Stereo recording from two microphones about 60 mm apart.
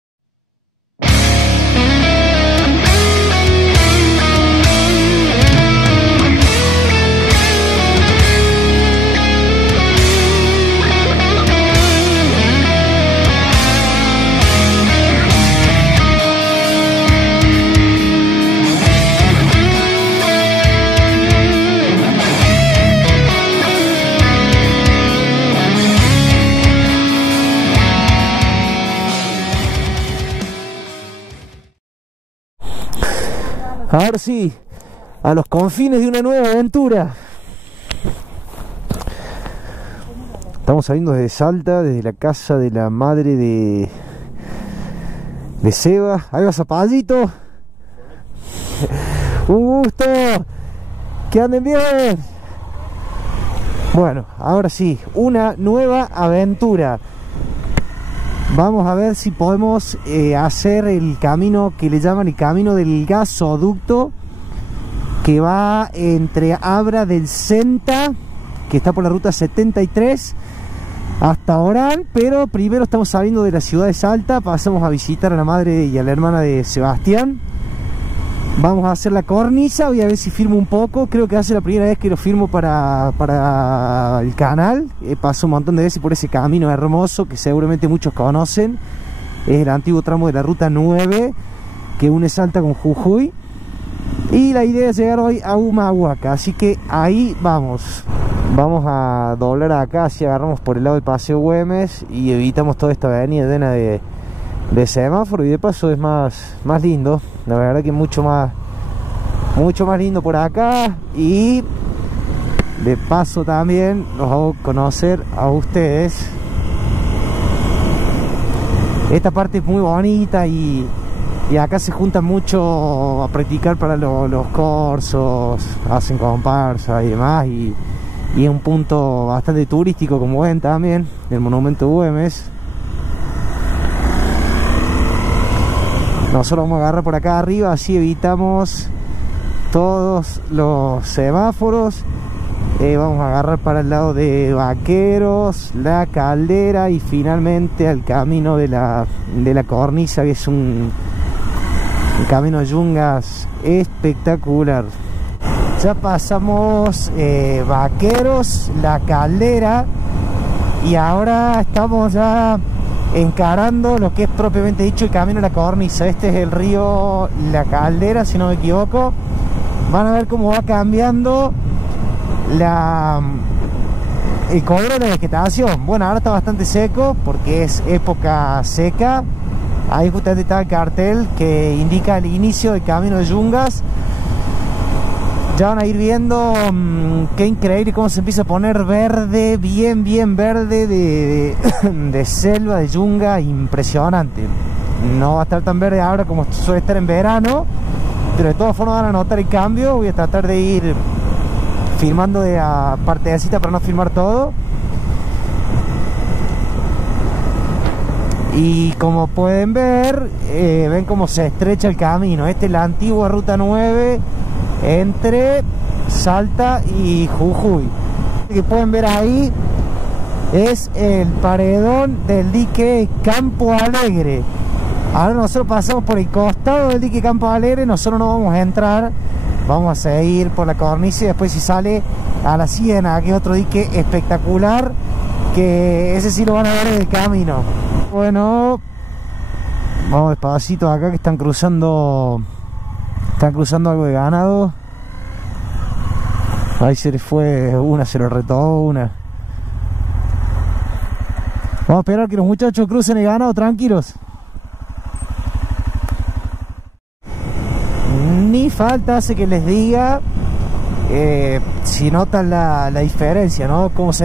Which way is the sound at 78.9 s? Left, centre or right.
Right.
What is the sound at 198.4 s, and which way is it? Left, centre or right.
Speech, right.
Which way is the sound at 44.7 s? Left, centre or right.
Right.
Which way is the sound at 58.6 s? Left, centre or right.
Right.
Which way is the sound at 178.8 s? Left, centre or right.
Right.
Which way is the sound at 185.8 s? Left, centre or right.
Right.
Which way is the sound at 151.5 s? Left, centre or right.
Left.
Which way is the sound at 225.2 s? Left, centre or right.
Right.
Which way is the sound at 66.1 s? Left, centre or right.
Right.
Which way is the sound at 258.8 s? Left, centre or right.
Right.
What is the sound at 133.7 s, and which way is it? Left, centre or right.
Vehicle, left.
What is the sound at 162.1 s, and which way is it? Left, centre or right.
Speech, right.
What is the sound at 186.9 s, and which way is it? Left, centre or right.
Speech, right.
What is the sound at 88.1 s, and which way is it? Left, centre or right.
Speech, right.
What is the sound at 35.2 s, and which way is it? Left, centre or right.
A man's voice, right.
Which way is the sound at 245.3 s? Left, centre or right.
Left.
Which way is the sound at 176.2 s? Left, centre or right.
Right.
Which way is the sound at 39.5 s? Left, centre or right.
Right.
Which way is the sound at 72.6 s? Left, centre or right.
Right.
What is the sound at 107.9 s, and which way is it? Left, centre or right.
Speech, right.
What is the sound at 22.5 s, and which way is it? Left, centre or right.
Music, centre.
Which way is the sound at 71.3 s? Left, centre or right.
Right.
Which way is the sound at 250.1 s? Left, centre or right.
Left.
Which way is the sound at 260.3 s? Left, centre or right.
Left.